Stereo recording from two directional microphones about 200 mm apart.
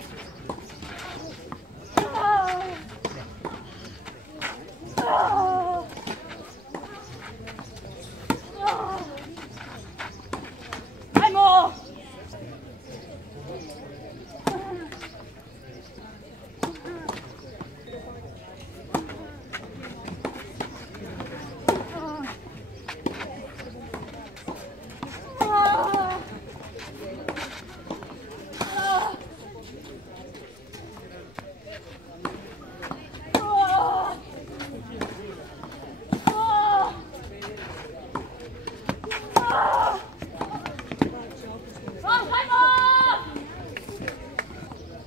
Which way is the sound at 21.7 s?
15° left (ahead or behind).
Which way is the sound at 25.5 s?
20° right (ahead or behind).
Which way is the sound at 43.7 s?
45° right (ahead or behind).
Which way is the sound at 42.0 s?
20° left (ahead or behind).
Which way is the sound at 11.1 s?
10° right (ahead or behind).